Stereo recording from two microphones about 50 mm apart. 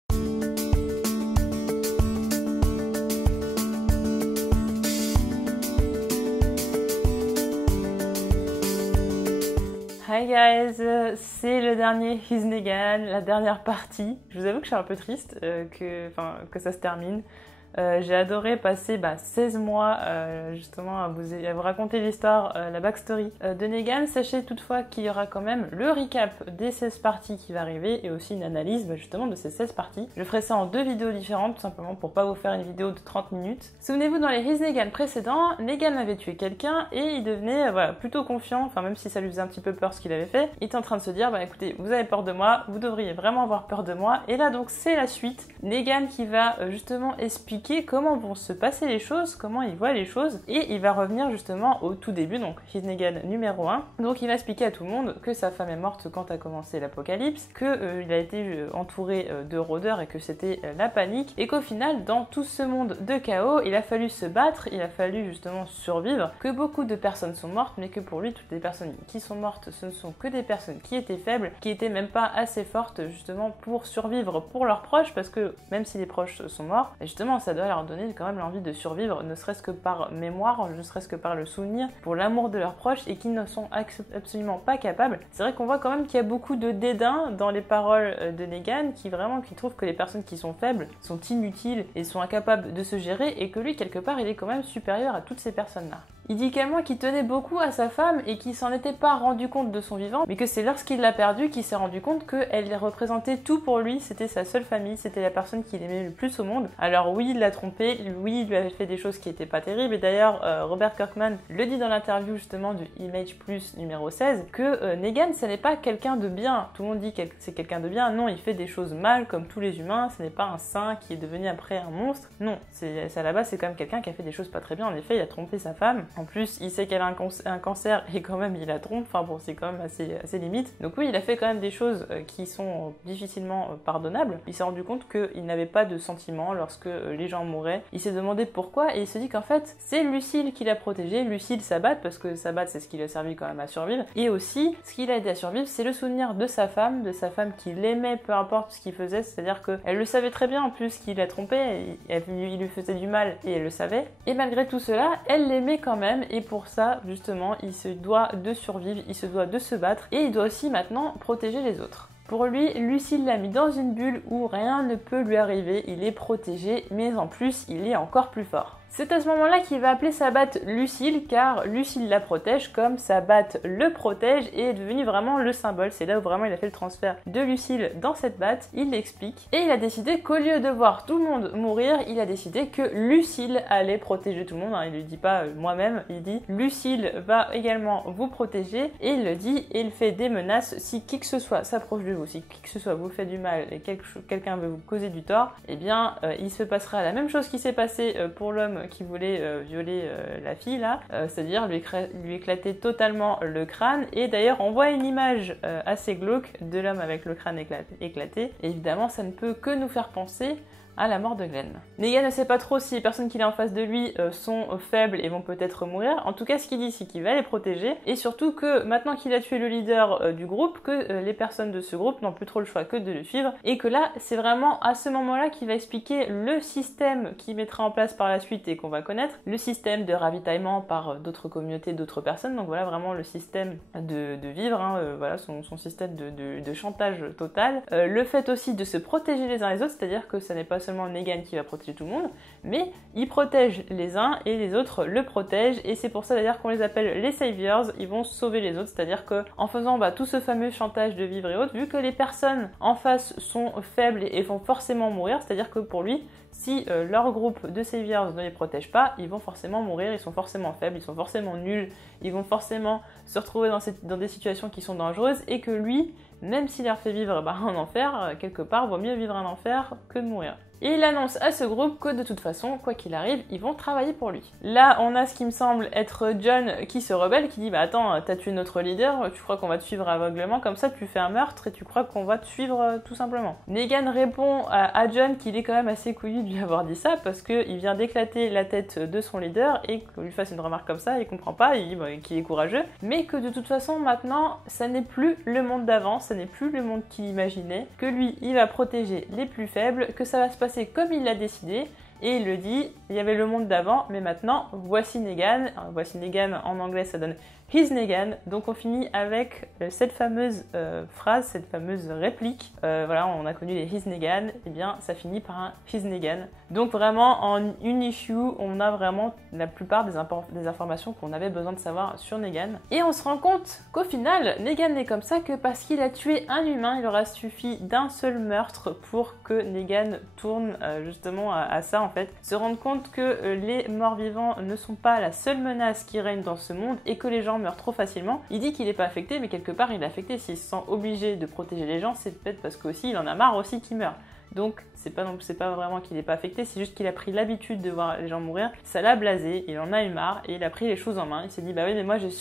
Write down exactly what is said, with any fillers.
Hi guys, c'est le dernier Hysnegan, la dernière partie. Je vous avoue que je suis un peu triste euh, que, enfin, que ça se termine. Euh, J'ai adoré passer bah, seize mois euh, justement à vous, à vous raconter l'histoire, euh, la backstory euh, de Negan. Sachez toutefois qu'il y aura quand même le recap des seize parties qui va arriver et aussi une analyse bah, justement de ces seize parties. Je ferai ça en deux vidéos différentes tout simplement pour pas vous faire une vidéo de trente minutes. Souvenez-vous, dans les Hysnegan précédents, Negan avait tué quelqu'un et il devenait euh, voilà, plutôt confiant, enfin même si ça lui faisait un petit peu peur ce qu'il avait fait. Il était en train de se dire bah écoutez, vous avez peur de moi, vous devriez vraiment avoir peur de moi. Et là donc c'est la suite. Negan qui va euh, justement expliquer comment vont se passer les choses, comment il voit les choses, et il va revenir justement au tout début, donc Hysnegan numéro un. Donc il va expliquer à tout le monde que sa femme est morte quand a commencé l'apocalypse, qu'il euh, a été euh, entouré euh, de rôdeurs et que c'était euh, la panique, et qu'au final, dans tout ce monde de chaos, il a fallu se battre, il a fallu justement survivre, que beaucoup de personnes sont mortes, mais que pour lui, toutes les personnes qui sont mortes, ce ne sont que des personnes qui étaient faibles, qui étaient même pas assez fortes justement pour survivre pour leurs proches, parce que même si les proches sont morts, justement ça doit leur donner quand même l'envie de survivre, ne serait-ce que par mémoire, ne serait-ce que par le souvenir, pour l'amour de leurs proches, et qui ne sont absolument pas capables. C'est vrai qu'on voit quand même qu'il y a beaucoup de dédain dans les paroles de Negan, qui vraiment qui trouve que les personnes qui sont faibles sont inutiles et sont incapables de se gérer, et que lui, quelque part, il est quand même supérieur à toutes ces personnes-là. Il dit également qu'il tenait beaucoup à sa femme et qu'il s'en était pas rendu compte de son vivant, mais que c'est lorsqu'il l'a perdue qu'il s'est rendu compte qu'elle représentait tout pour lui, c'était sa seule famille, c'était la personne qu'il aimait le plus au monde. Alors oui, il l'a trompé, oui, il lui avait fait des choses qui étaient pas terribles, et d'ailleurs euh, Robert Kirkman le dit dans l'interview justement du Image Plus numéro seize, que euh, Negan ce n'est pas quelqu'un de bien. Tout le monde dit que c'est quelqu'un de bien, non, il fait des choses mal comme tous les humains, ce n'est pas un saint qui est devenu après un monstre, non, c'est à la base c'est quand même quelqu'un qui a fait des choses pas très bien, en effet il a trompé sa femme. En plus, il sait qu'elle a un, un cancer et quand même il la trompe, enfin bon, c'est quand même assez, assez limite. Donc oui, il a fait quand même des choses euh, qui sont difficilement euh, pardonnables. Il s'est rendu compte qu'il n'avait pas de sentiments lorsque euh, les gens mouraient. Il s'est demandé pourquoi et il se dit qu'en fait, c'est Lucille qui l'a protégé, Lucille Sabat, parce que Sabat c'est ce qui lui a servi quand même à survivre. Et aussi, ce qui l'a aidé à survivre, c'est le souvenir de sa femme, de sa femme qui l'aimait peu importe ce qu'il faisait, c'est-à-dire qu'elle le savait très bien en plus qu'il l'a trompé, elle, il lui faisait du mal et elle le savait. Et malgré tout cela, elle l'aimait quand même. Et pour ça, justement, il se doit de survivre, il se doit de se battre et il doit aussi maintenant protéger les autres. Pour lui, Lucille l'a mis dans une bulle où rien ne peut lui arriver, il est protégé, mais en plus, il est encore plus fort. C'est à ce moment-là qu'il va appeler Sabat Lucille, car Lucille la protège comme Sabat le protège et est devenu vraiment le symbole. C'est là où vraiment il a fait le transfert de Lucille dans cette batte, il l'explique. Et il a décidé qu'au lieu de voir tout le monde mourir, il a décidé que Lucille allait protéger tout le monde. Hein, il ne le dit pas euh, moi-même, il dit Lucille va également vous protéger. Et il le dit et il fait des menaces si qui que ce soit s'approche de vous, si qui que ce soit vous fait du mal et quelqu'un veut vous causer du tort, eh bien euh, il se passera la même chose qui s'est passé euh, pour l'homme qui voulait euh, violer euh, la fille là, euh, c'est-à-dire lui, lui éclater totalement le crâne. Et d'ailleurs on voit une image euh, assez glauque de l'homme avec le crâne éclaté, éclaté. Et évidemment ça ne peut que nous faire penser à la mort de Glenn. Negan ne sait pas trop si les personnes qu'il a en face de lui euh, sont euh, faibles et vont peut-être mourir. En tout cas, ce qu'il dit, c'est qu'il va les protéger. Et surtout que maintenant qu'il a tué le leader euh, du groupe, que euh, les personnes de ce groupe n'ont plus trop le choix que de le suivre. Et que là, c'est vraiment à ce moment-là qu'il va expliquer le système qu'il mettra en place par la suite et qu'on va connaître. Le système de ravitaillement par euh, d'autres communautés, d'autres personnes. Donc voilà, vraiment le système de, de vivre, hein, euh, voilà, son, son système de, de, de chantage total. Euh, le fait aussi de se protéger les uns les autres, c'est-à-dire que ça n'est pas seulement Negan qui va protéger tout le monde, mais il protège les uns et les autres le protègent, et c'est pour ça d'ailleurs qu'on les appelle les saviors. Ils vont sauver les autres, c'est-à-dire que en faisant bah, tout ce fameux chantage de vivre et autres, vu que les personnes en face sont faibles et vont forcément mourir, c'est-à-dire que pour lui, si euh, leur groupe de saviors ne les protège pas, ils vont forcément mourir, ils sont forcément faibles, ils sont forcément nuls, ils vont forcément se retrouver dans, cette, dans des situations qui sont dangereuses, et que lui, même s'il leur fait vivre bah, un enfer, quelque part, vaut mieux vivre un enfer que de mourir. Et il annonce à ce groupe que de toute façon, quoi qu'il arrive, ils vont travailler pour lui. Là, on a ce qui me semble être John qui se rebelle, qui dit « Bah attends, t'as tué notre leader, tu crois qu'on va te suivre aveuglément, comme ça tu fais un meurtre et tu crois qu'on va te suivre euh, tout simplement ?» Negan répond à, à John qu'il est quand même assez couillu de lui avoir dit ça, parce qu'il vient d'éclater la tête de son leader, et qu'on lui fasse une remarque comme ça, il comprend pas, il dit bah, qu'il est courageux, mais que de toute façon, maintenant, ça n'est plus le monde d'avant, ça n'est plus le monde qu'il imaginait, que lui, il va protéger les plus faibles, que ça va se passer comme il l'a décidé, et il le dit, il y avait le monde d'avant, mais maintenant, voici Negan. Alors, voici Negan, en anglais ça donne He's Negan, donc on finit avec cette fameuse euh, phrase, cette fameuse réplique, euh, voilà, on a connu les He's Negan, et bien ça finit par un He's Negan. Donc vraiment, en une issue, on a vraiment la plupart des, des informations qu'on avait besoin de savoir sur Negan. Et on se rend compte qu'au final, Negan n'est comme ça que parce qu'il a tué un humain, il aura suffi d'un seul meurtre pour que Negan tourne euh, justement à, à ça en fait. Se rendre compte que euh, les morts-vivants ne sont pas la seule menace qui règne dans ce monde, et que les gens meurt trop facilement. Il dit qu'il n'est pas affecté, mais quelque part il est affecté. S'il se sent obligé de protéger les gens, c'est peut-être parce qu'aussi il en a marre aussi qu'ils meurent. Donc c'est pas, pas vraiment qu'il n'est pas affecté, c'est juste qu'il a pris l'habitude de voir les gens mourir, ça l'a blasé, il en a eu marre et il a pris les choses en main. Il s'est dit bah oui mais moi j'ai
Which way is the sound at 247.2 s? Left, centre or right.
Left.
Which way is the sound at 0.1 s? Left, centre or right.
Centre.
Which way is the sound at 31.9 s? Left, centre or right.
Centre.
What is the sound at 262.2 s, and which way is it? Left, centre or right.
Speech, left.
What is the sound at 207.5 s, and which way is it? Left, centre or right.
Speech, left.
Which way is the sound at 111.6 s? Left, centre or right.
Left.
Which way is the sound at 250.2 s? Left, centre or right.
Left.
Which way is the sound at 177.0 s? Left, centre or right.
Centre.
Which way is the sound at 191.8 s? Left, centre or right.
Centre.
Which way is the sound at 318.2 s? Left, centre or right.
Left.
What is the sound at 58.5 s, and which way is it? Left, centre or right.
A woman's voice, centre.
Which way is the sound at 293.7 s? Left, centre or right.
Left.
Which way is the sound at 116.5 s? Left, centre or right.
Centre.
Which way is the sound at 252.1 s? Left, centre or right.
Left.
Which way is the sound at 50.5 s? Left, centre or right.
Left.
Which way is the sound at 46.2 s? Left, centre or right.
Left.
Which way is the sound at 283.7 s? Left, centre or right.
Left.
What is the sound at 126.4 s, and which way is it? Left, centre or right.
A woman's voice, left.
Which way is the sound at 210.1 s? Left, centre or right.
Left.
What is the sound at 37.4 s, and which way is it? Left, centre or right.
Speech, left.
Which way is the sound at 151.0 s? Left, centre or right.
Left.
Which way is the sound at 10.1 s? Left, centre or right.
Centre.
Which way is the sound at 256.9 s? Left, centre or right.
Centre.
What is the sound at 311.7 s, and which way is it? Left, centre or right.
Speech, centre.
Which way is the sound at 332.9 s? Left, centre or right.
Left.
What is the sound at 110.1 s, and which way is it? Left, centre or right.
A woman's voice, centre.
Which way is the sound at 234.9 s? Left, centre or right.
Left.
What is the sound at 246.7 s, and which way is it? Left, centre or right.
Speech, centre.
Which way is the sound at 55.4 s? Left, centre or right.
Centre.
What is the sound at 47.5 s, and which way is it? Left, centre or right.
A woman's voice, left.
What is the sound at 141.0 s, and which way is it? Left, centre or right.
A woman's voice, centre.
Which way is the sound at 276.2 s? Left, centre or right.
Left.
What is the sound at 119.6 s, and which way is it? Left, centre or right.
A woman's voice, centre.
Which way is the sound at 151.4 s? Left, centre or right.
Centre.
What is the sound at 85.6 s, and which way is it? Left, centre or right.
Speech, centre.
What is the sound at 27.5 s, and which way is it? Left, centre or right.
Speech, centre.